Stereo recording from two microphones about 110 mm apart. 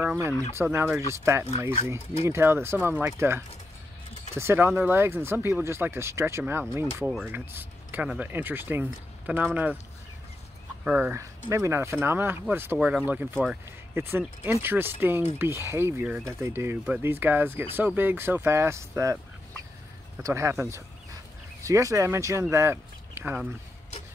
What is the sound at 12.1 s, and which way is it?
Speech, 20° right (ahead or behind).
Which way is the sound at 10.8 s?
15° right (ahead or behind).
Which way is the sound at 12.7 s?
10° right (ahead or behind).